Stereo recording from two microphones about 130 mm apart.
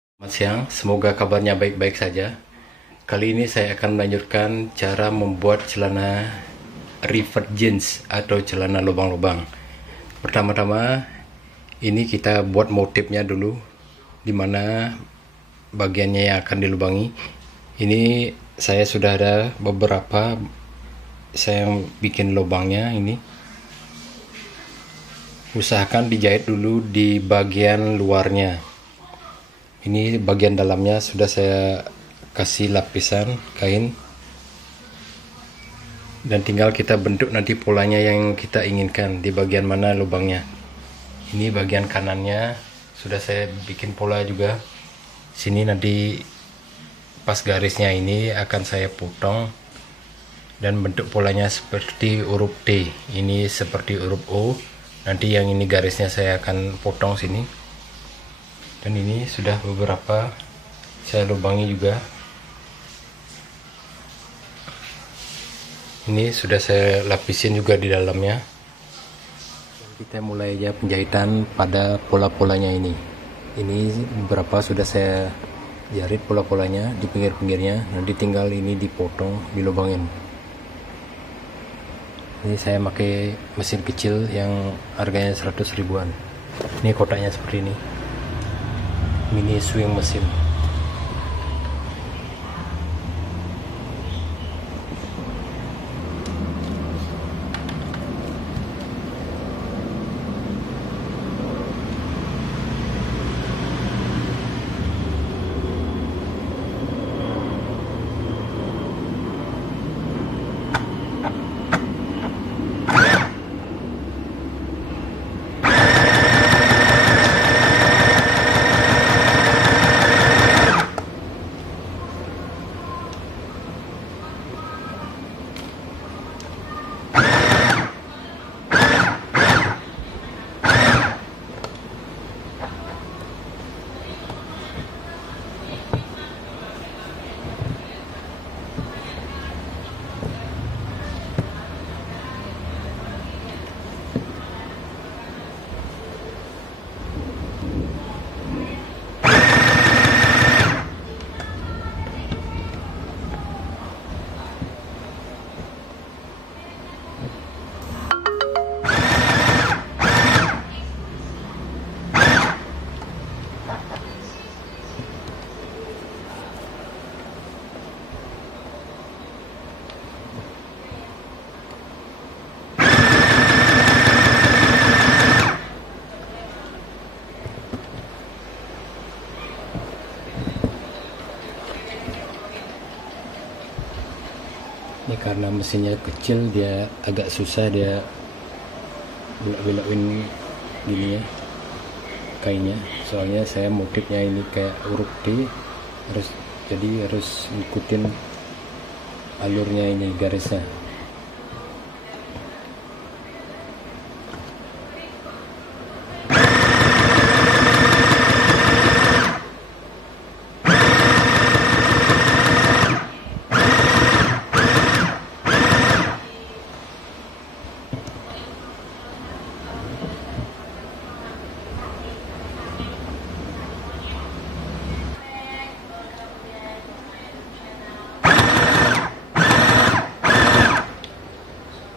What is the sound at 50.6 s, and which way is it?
Speech, 5° right (ahead or behind).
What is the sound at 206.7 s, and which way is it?
Vehicle, centre (ahead or behind).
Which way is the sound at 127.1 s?
Centre (ahead or behind).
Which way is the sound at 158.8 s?
Centre (ahead or behind).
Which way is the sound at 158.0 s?
60° right (ahead or behind).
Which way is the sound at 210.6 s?
10° left (ahead or behind).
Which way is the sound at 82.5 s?
15° right (ahead or behind).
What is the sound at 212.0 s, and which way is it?
Vehicle, centre (ahead or behind).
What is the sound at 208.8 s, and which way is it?
Sewing machine, 10° left (ahead or behind).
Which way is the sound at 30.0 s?
20° left (ahead or behind).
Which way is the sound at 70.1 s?
15° right (ahead or behind).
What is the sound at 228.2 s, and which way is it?
Mechanisms, 10° right (ahead or behind).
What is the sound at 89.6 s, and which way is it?
Speech, 5° right (ahead or behind).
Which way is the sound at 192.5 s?
50° right (ahead or behind).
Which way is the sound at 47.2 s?
Centre (ahead or behind).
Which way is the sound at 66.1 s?
10° left (ahead or behind).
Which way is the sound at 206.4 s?
10° left (ahead or behind).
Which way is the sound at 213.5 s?
5° left (ahead or behind).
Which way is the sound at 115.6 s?
Centre (ahead or behind).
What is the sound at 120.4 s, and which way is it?
Sewing machine, centre (ahead or behind).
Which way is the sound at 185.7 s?
50° right (ahead or behind).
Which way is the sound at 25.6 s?
25° left (ahead or behind).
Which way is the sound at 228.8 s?
10° right (ahead or behind).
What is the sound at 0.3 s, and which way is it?
Speech, 10° left (ahead or behind).